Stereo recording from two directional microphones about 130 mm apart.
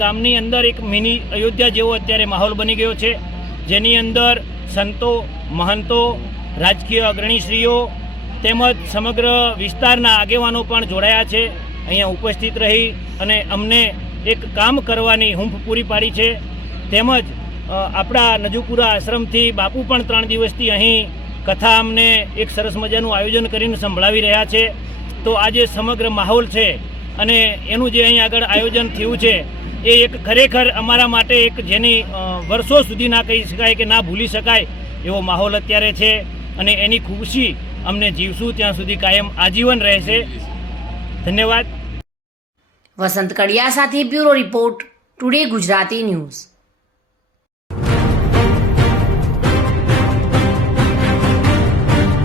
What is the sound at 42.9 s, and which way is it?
A woman's voice, 20° right (ahead or behind).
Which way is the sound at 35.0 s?
10° left (ahead or behind).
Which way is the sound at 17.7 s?
20° left (ahead or behind).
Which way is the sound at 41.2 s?
10° left (ahead or behind).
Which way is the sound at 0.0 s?
15° left (ahead or behind).